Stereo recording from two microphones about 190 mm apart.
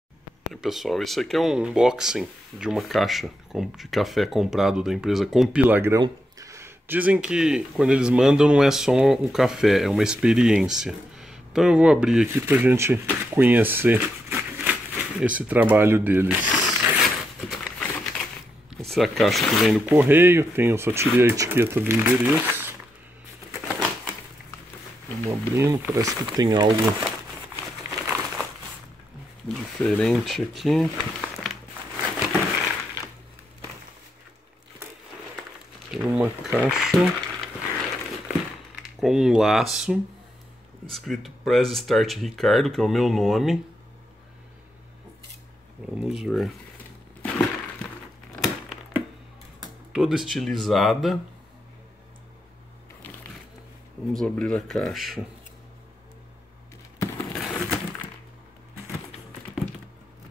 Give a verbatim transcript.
E, pessoal, esse aqui é um unboxing de uma caixa de café comprado da empresa Compilagrão. Dizem que quando eles mandam não é só um café, é uma experiência. Então eu vou abrir aqui para a gente conhecer esse trabalho deles. Essa é a caixa que vem no correio, tem, eu só tirei a etiqueta do endereço. Vamos abrindo, parece que tem algo diferente aqui. Tem uma caixa com um laço escrito Press Start Ricardo, que é o meu nome. Vamos ver. Toda estilizada. Vamos abrir a caixa.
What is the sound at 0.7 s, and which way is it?
Speech, centre (ahead or behind).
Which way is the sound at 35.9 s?
5° right (ahead or behind).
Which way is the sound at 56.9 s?
15° left (ahead or behind).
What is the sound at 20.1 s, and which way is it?
Speech, 10° right (ahead or behind).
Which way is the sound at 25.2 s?
15° right (ahead or behind).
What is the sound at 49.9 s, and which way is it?
Speech, centre (ahead or behind).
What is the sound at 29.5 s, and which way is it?
Speech, 5° left (ahead or behind).